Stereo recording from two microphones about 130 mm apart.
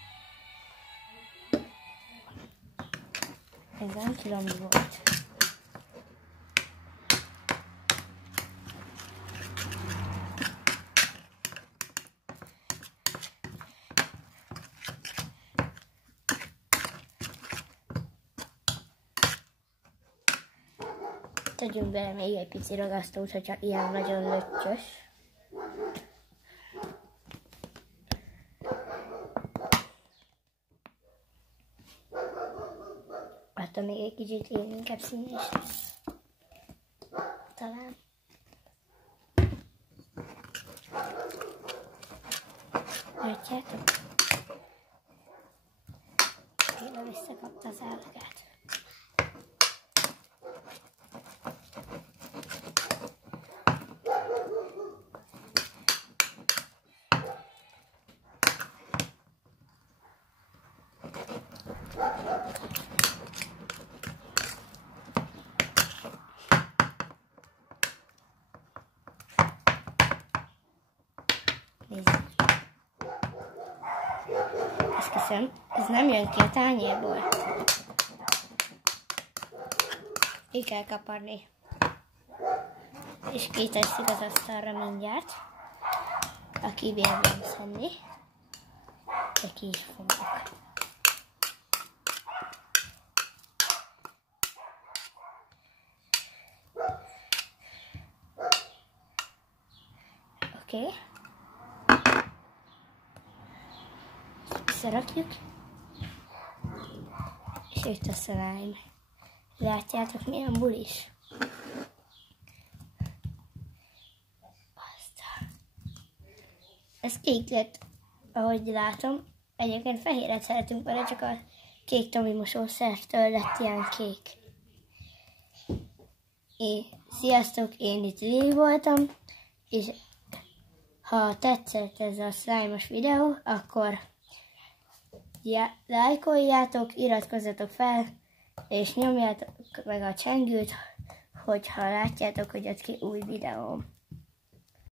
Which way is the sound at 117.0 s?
45° right (ahead or behind).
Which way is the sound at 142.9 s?
10° right (ahead or behind).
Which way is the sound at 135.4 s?
35° right (ahead or behind).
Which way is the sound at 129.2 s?
35° right (ahead or behind).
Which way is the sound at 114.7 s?
40° right (ahead or behind).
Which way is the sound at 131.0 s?
35° right (ahead or behind).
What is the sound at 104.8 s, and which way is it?
Speech, 35° right (ahead or behind).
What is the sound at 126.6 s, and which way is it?
Speech, 40° right (ahead or behind).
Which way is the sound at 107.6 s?
50° right (ahead or behind).